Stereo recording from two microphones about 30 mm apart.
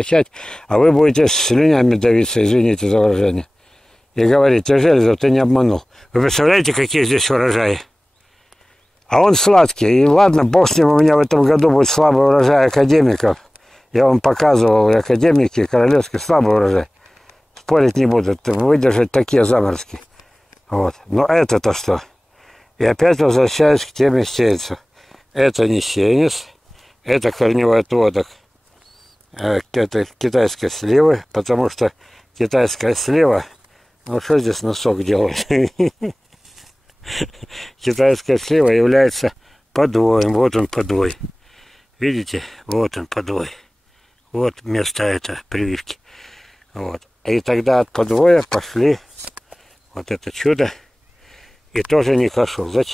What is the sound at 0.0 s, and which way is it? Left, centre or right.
Speech, left.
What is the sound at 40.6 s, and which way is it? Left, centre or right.
Speech, centre.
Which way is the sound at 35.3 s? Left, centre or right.
Centre.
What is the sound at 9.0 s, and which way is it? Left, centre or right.
Speech, left.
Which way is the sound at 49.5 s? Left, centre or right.
Centre.